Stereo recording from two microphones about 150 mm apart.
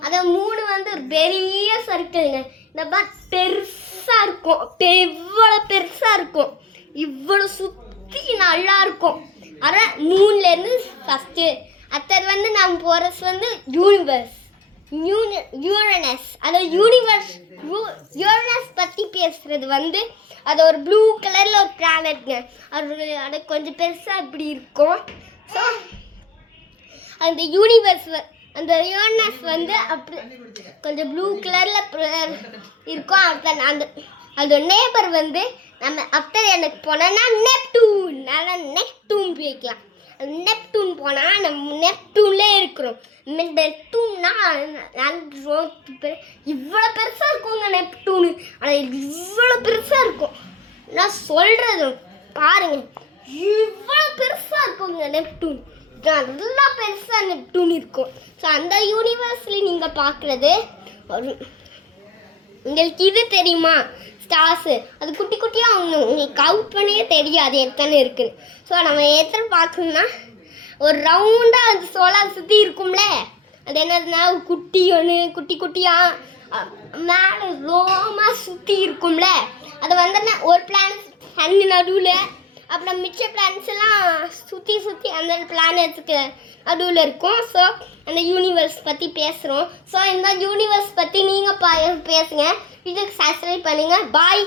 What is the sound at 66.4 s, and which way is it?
A child's voice, 35° right (ahead or behind).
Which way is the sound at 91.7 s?
60° left (ahead or behind).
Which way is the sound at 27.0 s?
40° right (ahead or behind).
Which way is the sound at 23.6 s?
45° right (ahead or behind).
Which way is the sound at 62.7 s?
30° right (ahead or behind).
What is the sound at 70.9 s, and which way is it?
A child's voice, 30° right (ahead or behind).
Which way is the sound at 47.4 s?
40° right (ahead or behind).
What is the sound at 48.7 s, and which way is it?
A child's voice, 40° right (ahead or behind).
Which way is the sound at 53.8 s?
30° right (ahead or behind).